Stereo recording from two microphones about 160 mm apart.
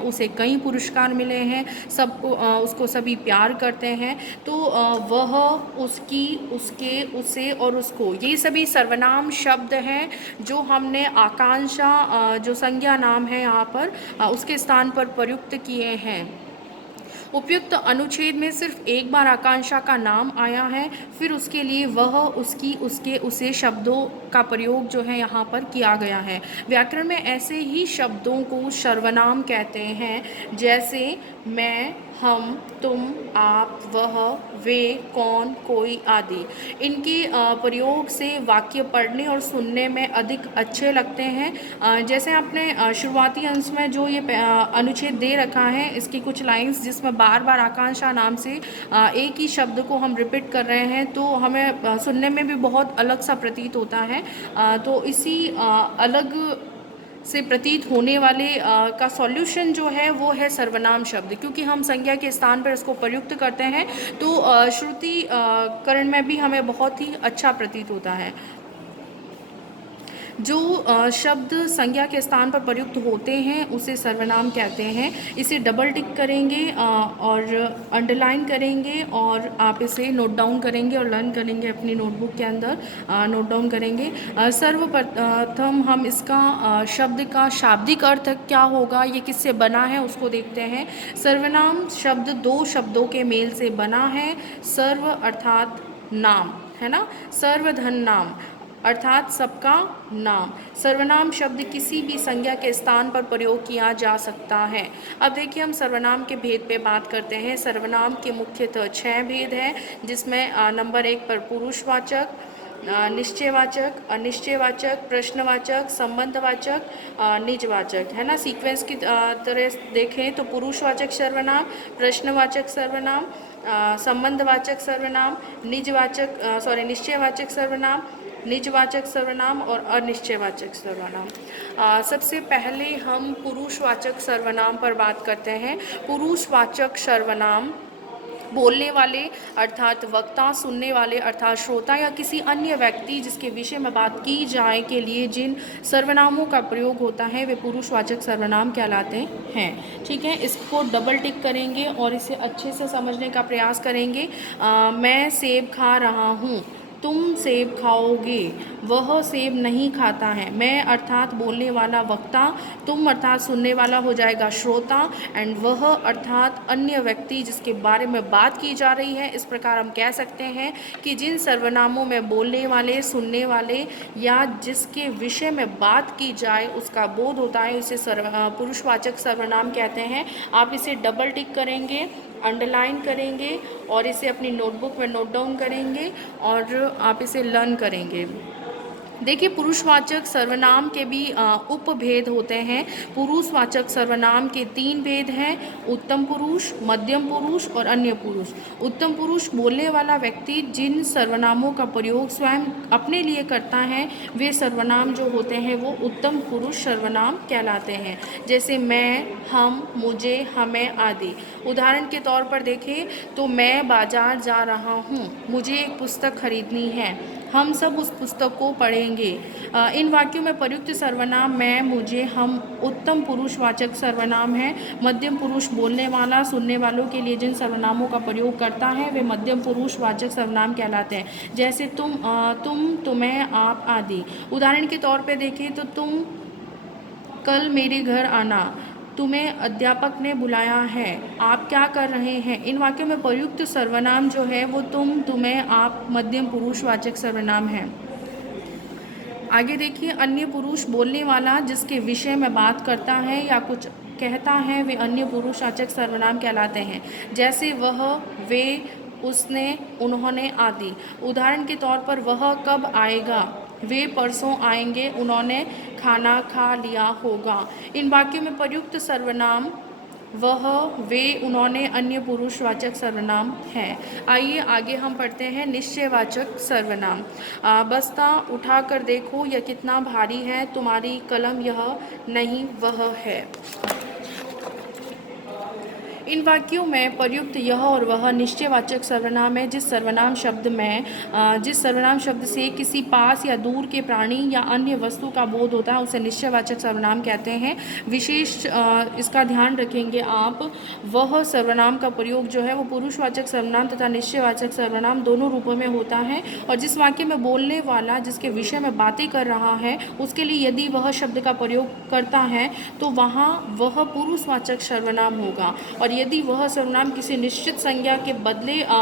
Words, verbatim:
उसे कई पुरस्कार मिले हैं, सबको उसको सभी प्यार करते हैं, तो वह उसकी उसके उसे और उसको ये सभी सर्वनाम शब्द हैं जो हमने आकांक्षा जो संज्ञा नाम है यहाँ पर उसके स्थान पर प्रयुक्त किए हैं। उपयुक्त अनुच्छेद में सिर्फ एक बार आकांक्षा का नाम आया है, फिर उसके लिए वह, उसकी, उसके, उसे शब्दों का प्रयोग जो है यहाँ पर किया गया है। व्याकरण में ऐसे ही शब्दों को सर्वनाम कहते हैं, जैसे मैं, हम, तुम, आप, वह, वे, कौन, कोई आदि। इनके प्रयोग से वाक्य पढ़ने और सुनने में अधिक अच्छे लगते हैं। जैसे आपने शुरुआती अंश में जो ये अनुच्छेद दे रखा है, इसकी कुछ लाइंस जिसमें बार बार आकांक्षा नाम से एक ही शब्द को हम रिपीट कर रहे हैं, तो हमें सुनने में भी बहुत अलग सा प्रतीत होता है। तो इसी अलग से प्रतीत होने वाले आ, का सॉल्यूशन जो है वो है सर्वनाम शब्द, क्योंकि हम संज्ञा के स्थान पर इसको प्रयुक्त करते हैं तो श्रुति करण में भी हमें बहुत ही अच्छा प्रतीत होता है। जो शब्द संज्ञा के स्थान पर प्रयुक्त होते हैं उसे सर्वनाम कहते हैं। इसे डबल टिक करेंगे और अंडरलाइन करेंगे और आप इसे नोट डाउन करेंगे और लर्न करेंगे अपनी नोटबुक के अंदर नोट डाउन करेंगे। सर्वप्रथम हम इसका शब्द का शाब्दिक अर्थ क्या होगा, ये किससे बना है उसको देखते हैं। सर्वनाम शब्द दो शब्दों के मेल से बना है। सर्व अर्थात नाम, है ना, सर्वधन नाम अर्थात सबका नाम। सर्वनाम शब्द किसी भी संज्ञा के स्थान पर प्रयोग किया जा सकता है। अब देखिए हम सर्वनाम के भेद पे बात करते हैं। सर्वनाम के मुख्यतः छह भेद हैं, जिसमें नंबर एक पर पुरुषवाचक, निश्चयवाचक, अनिश्चयवाचक, प्रश्नवाचक, संबंधवाचक, निजवाचक, है ना। सीक्वेंस की तरह देखें तो पुरुषवाचक सर्वनाम, प्रश्नवाचक सर्वनाम, संबंधवाचक सर्वनाम, निजवाचक सॉरी निश्चयवाचक सर्वनाम, निजवाचक सर्वनाम और अनिश्चयवाचक सर्वनाम। सबसे पहले हम पुरुषवाचक सर्वनाम पर बात करते हैं। पुरुषवाचक सर्वनाम बोलने वाले अर्थात वक्ता, सुनने वाले अर्थात श्रोता या किसी अन्य व्यक्ति जिसके विषय में बात की जाए के लिए जिन सर्वनामों का प्रयोग होता है वे पुरुषवाचक सर्वनाम कहलाते हैं। ठीक है, इसको डबल टिक करेंगे और इसे अच्छे से समझने का प्रयास करेंगे। आ, मैं सेब खा रहा हूँ, तुम सेब खाओगे, वह सेब नहीं खाता है। मैं अर्थात बोलने वाला वक्ता, तुम अर्थात सुनने वाला हो जाएगा श्रोता, एंड वह अर्थात अन्य व्यक्ति जिसके बारे में बात की जा रही है। इस प्रकार हम कह सकते हैं कि जिन सर्वनामों में बोलने वाले, सुनने वाले या जिसके विषय में बात की जाए उसका बोध होता है, उसे सर्व पुरुषवाचक सर्वनाम कहते हैं। आप इसे डबल टिक करेंगे, अंडरलाइन करेंगे और इसे अपनी नोटबुक में नोट डाउन करेंगे और आप इसे लर्न करेंगे। देखिए, पुरुषवाचक सर्वनाम के भी उपभेद होते हैं। पुरुषवाचक सर्वनाम के तीन भेद हैं, उत्तम पुरुष, मध्यम पुरुष और अन्य पुरुष। उत्तम पुरुष बोलने वाला व्यक्ति जिन सर्वनामों का प्रयोग स्वयं अपने लिए करता है वे सर्वनाम जो होते हैं वो उत्तम पुरुष सर्वनाम कहलाते हैं, जैसे मैं, हम, मुझे, हमें आदि। उदाहरण के तौर पर देखें तो मैं बाजार जा रहा हूँ, मुझे एक पुस्तक खरीदनी है, हम सब उस पुस्तक को पढ़ेंगे। इन वाक्यों में प्रयुक्त सर्वनाम मैं, मुझे, हम उत्तम पुरुषवाचक सर्वनाम है। मध्यम पुरुष बोलने वाला, सुनने वालों के लिए जिन सर्वनामों का प्रयोग करता है वे मध्यम पुरुषवाचक सर्वनाम कहलाते हैं, जैसे तुम, तुम, तुम्हें, आप आदि। उदाहरण के तौर पे देखें तो तुम कल मेरे घर आना, तुम्हें अध्यापक ने बुलाया है, आप क्या कर रहे हैं। इन वाक्यों में प्रयुक्त सर्वनाम जो है वो तुम, तुम्हें, आप मध्यम पुरुषवाचक सर्वनाम है। आगे देखिए, अन्य पुरुष बोलने वाला जिसके विषय में बात करता है या कुछ कहता है वे अन्य पुरुषवाचक सर्वनाम कहलाते हैं, जैसे वह, वे, उसने, उन्होंने आदि। उदाहरण के तौर पर वह कब आएगा, वे परसों आएंगे, उन्होंने खाना खा लिया होगा। इन वाक्यों में प्रयुक्त सर्वनाम वह, वे, उन्होंने अन्य पुरुषवाचक सर्वनाम है। आइए आगे हम पढ़ते हैं निश्चयवाचक सर्वनाम। बस्ता उठा कर देखो यह कितना भारी है, तुम्हारी कलम यह नहीं वह है। इन वाक्यों में प्रयुक्त यह और वह निश्चयवाचक सर्वनाम है। जिस सर्वनाम शब्द में जिस सर्वनाम शब्द से किसी पास या दूर के प्राणी या अन्य वस्तु का बोध होता है उसे निश्चयवाचक सर्वनाम कहते हैं। विशेष इसका ध्यान रखेंगे आप, वह सर्वनाम का प्रयोग जो है वो पुरुषवाचक सर्वनाम तथा निश्चयवाचक सर्वनाम दोनों रूपों में होता है। और जिस वाक्य में बोलने वाला जिसके विषय में बातें कर रहा है उसके लिए यदि वह शब्द का प्रयोग करता है तो वहाँ वह पुरुषवाचक सर्वनाम होगा, और यदि वह सर्वनाम किसी निश्चित संज्ञा के बदले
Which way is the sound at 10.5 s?
60° right (ahead or behind).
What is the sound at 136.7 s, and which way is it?
A woman's voice, 65° right (ahead or behind).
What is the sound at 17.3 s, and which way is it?
A woman's voice, 70° right (ahead or behind).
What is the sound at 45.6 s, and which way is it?
A woman's voice, 60° right (ahead or behind).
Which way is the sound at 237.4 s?
55° right (ahead or behind).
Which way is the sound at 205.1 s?
45° right (ahead or behind).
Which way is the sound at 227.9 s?
45° right (ahead or behind).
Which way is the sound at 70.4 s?
60° right (ahead or behind).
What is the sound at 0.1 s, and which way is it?
A woman's voice, 70° right (ahead or behind).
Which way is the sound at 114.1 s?
55° right (ahead or behind).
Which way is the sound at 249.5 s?
65° right (ahead or behind).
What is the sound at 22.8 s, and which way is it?
A woman's voice, 65° right (ahead or behind).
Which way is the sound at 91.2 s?
60° right (ahead or behind).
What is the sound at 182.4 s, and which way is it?
A woman's voice, 45° right (ahead or behind).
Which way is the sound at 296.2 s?
60° right (ahead or behind).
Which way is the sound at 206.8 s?
55° right (ahead or behind).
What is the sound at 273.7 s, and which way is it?
A woman's voice, 60° right (ahead or behind).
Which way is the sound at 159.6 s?
50° right (ahead or behind).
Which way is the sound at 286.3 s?
60° right (ahead or behind).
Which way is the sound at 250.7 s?
60° right (ahead or behind).